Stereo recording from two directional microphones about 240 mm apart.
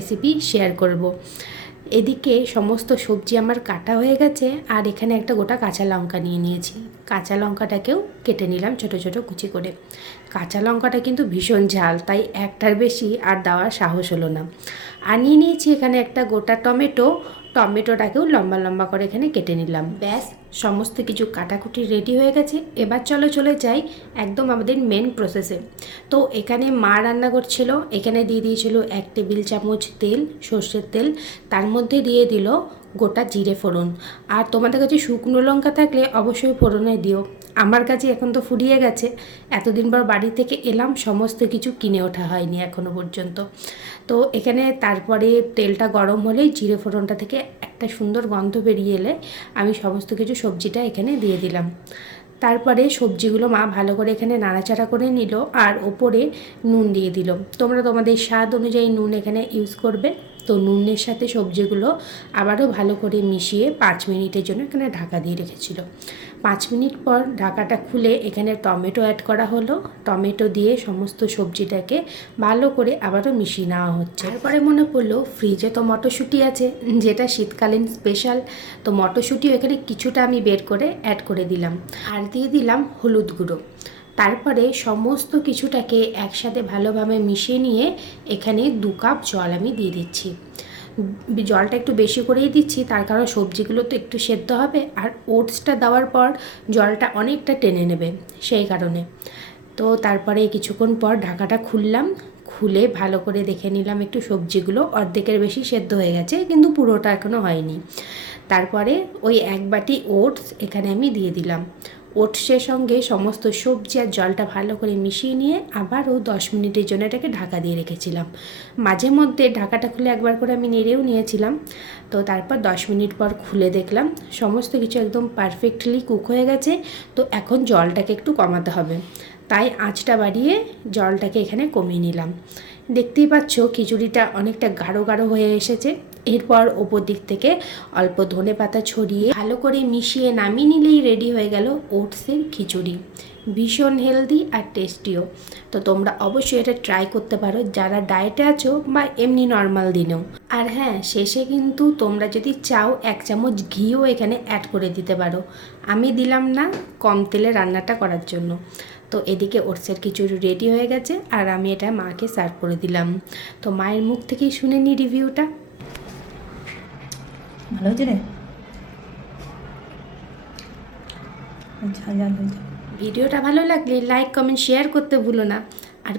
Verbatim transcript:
Recipe share করব। এদিকে সমস্ত সবজি আমার কাটা হয়ে গেছে আর এখানে একটা গোটা কাঁচা লঙ্কা নিয়ে নিয়েছি। কাঁচা লঙ্কাটাকেও কেটে নিলাম ছোট ছোট কুচি করে। কাঁচা লঙ্কাটা কিন্তু ভীষণ ঝাল, তাই একটার বেশি আর দেওয়ার সাহস হলো না। আর নিয়ে নিয়েছি এখানে একটা গোটা টমেটো, টমেটোটাকেও লম্বা লম্বা করে এখানে কেটে নিলাম। ব্যাস সমস্ত কিছু কাটাকুটি রেডি হয়ে গেছে। এবার চলো চলে যাই একদম আমাদের মেন প্রসেসে। তো এখানে মা রান্না করছিল, এখানে দিয়ে দিয়েছিল এক টেবিল চামচ তেল, সর্ষের তেল, তার মধ্যে দিয়ে দিল গোটা জিরে ফোড়ন। আর তোমাদের কাছে শুকনো লঙ্কা থাকলে অবশ্যই ফোড়নে দিও। আমার কাছে এখন তো ফুরিয়ে গেছে, এতদিন পর বাড়ি থেকে এলাম, সমস্ত কিছু কিনে ওঠা হয়নি এখনও পর্যন্ত। তো এখানে তারপরে তেলটা গরম হলেই জিরে ফোড়নটা থেকে একটা সুন্দর গন্ধ বেরিয়ে এলে আমি সমস্ত কিছু সবজিটা এখানে দিয়ে দিলাম। তারপরে সবজিগুলো মা ভালো করে এখানে নাড়াচাড়া করে নিল আর ওপরে নুন দিয়ে দিল। তোমরা তোমাদের স্বাদ অনুযায়ী নুন এখানে ইউজ করবে। তো নুনের সাথে সবজিগুলো আবারও ভালো করে মিশিয়ে পাঁচ মিনিটের জন্য এখানে ঢাকা দিয়ে রেখেছিল। পাঁচ মিনিট পর ঢাকাটা খুলে এখানে টমেটো অ্যাড করা হলো। টমেটো দিয়ে সমস্ত সবজিটাকে ভালো করে আবারও মিশিয়ে নেওয়া হচ্ছে। তারপরে মনে পড়লো ফ্রিজে তো মটরশুঁটি আছে, যেটা শীতকালীন স্পেশাল। তো মটরশুঁটিও এখানে কিছুটা আমি বের করে অ্যাড করে দিলাম আর দিয়ে দিলাম হলুদ গুঁড়ো। তারপরে সমস্ত কিছুটাকে একসাথে ভালোভাবে মিশিয়ে নিয়ে এখানে দু কাপ জল আমি দিয়ে দিচ্ছি। জলটা একটু বেশি করেই দিচ্ছি, তার কারণ সবজিগুলো তো একটু সেদ্ধ হবে আর ওটসটা দেওয়ার পর জলটা অনেকটা টেনে নেবে, সেই কারণে। তো তারপরে কিছুক্ষণ পর ঢাকাটা খুললাম, খুলে ভালো করে দেখে নিলাম একটু সবজিগুলো অর্ধেকের বেশি সেদ্ধ হয়ে গেছে, কিন্তু পুরোটা এখনও হয়নি। তারপরে ওই এক বাটি ওটস এখানে আমি দিয়ে দিলাম। ওটসের সঙ্গে সমস্ত সবজি আর জলটা ভালো করে মিশিয়ে নিয়ে আবারও দশ মিনিটের জন্য এটাকে ঢাকা দিয়ে রেখেছিলাম। মাঝে মধ্যে ঢাকাটা খুলে একবার করে আমি নেড়েও নিয়েছিলাম। তো তারপর দশ মিনিট পর খুলে দেখলাম সমস্ত কিছু একদম পারফেক্টলি কুক হয়ে গেছে। তো এখন জলটাকে একটু কমাতে হবে, তাই আঁচটা বাড়িয়ে জলটাকে এখানে কমিয়ে নিলাম। দেখতেই পাচ্ছ খিচুড়িটা অনেকটা গাঢ় গাঢ় হয়ে এসেছে। এরপর ওপর দিক থেকে অল্প ধনে পাতা ছড়িয়ে ভালো করে মিশিয়ে নামিয়ে নিলেই রেডি হয়ে গেল ওটসের খিচুড়ি। ভীষণ হেলদি আর টেস্টিও। তো তোমরা অবশ্যই এটা ট্রাই করতে পারো যারা ডায়েটে আছো বা এমনি নর্মাল দিনেও। আর হ্যাঁ, শেষে কিন্তু তোমরা যদি চাও এক চামচ ঘিও এখানে অ্যাড করে দিতে পারো। আমি দিলাম না, কম তেলে রান্নাটা করার জন্য। তো এদিকে ওটসের খিচুড়ি রেডি হয়ে গেছে আর আমি এটা মাকে সার্ভ করে দিলাম। তো মায়ের মুখ থেকেই শুনে নি রিভিউটা। ভালো হয়েছে রে, ভিডিওটা ভালো লাগলে লাইক কমেন্ট শেয়ার করতে ভুলো না। আর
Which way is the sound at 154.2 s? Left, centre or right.
Right.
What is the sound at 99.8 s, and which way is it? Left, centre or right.
A woman's voice, right.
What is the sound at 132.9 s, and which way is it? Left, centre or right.
Speech, right.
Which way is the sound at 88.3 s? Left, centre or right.
Right.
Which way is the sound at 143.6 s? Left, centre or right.
Right.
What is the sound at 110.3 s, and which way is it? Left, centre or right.
A woman's voice, right.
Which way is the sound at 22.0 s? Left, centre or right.
Right.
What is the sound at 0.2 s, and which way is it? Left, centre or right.
A woman's voice, right.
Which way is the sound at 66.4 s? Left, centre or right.
Right.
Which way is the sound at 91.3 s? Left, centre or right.
Right.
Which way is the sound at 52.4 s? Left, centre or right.
Right.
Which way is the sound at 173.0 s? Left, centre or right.
Right.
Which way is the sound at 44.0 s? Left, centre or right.
Right.